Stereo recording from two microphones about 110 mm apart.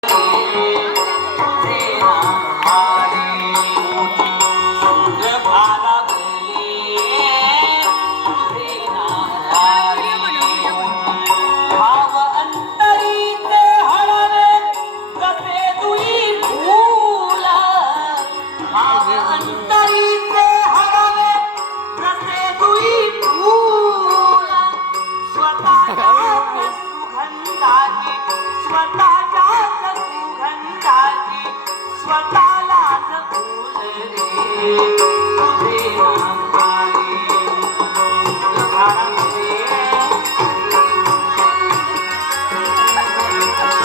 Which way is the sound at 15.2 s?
55° right (ahead or behind).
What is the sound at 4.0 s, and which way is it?
Music, 50° right (ahead or behind).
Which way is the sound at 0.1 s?
40° right (ahead or behind).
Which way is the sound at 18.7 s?
45° right (ahead or behind).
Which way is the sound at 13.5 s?
60° right (ahead or behind).